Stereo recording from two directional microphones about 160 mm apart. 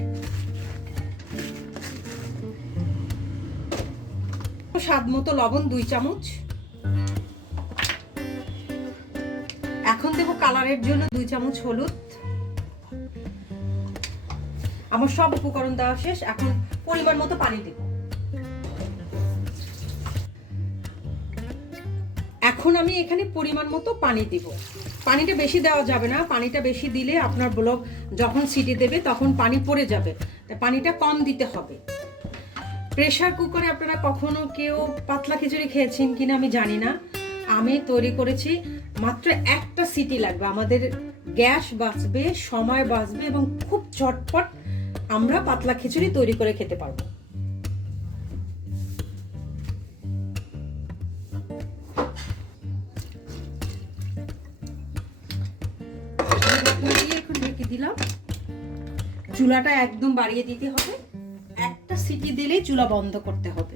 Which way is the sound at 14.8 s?
55° left (ahead or behind).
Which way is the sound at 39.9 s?
45° left (ahead or behind).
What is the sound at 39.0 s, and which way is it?
A woman's voice, 60° left (ahead or behind).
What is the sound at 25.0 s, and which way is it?
A woman's voice, 65° left (ahead or behind).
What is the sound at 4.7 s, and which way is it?
A woman's voice, 70° left (ahead or behind).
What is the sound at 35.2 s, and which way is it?
A woman's voice, 60° left (ahead or behind).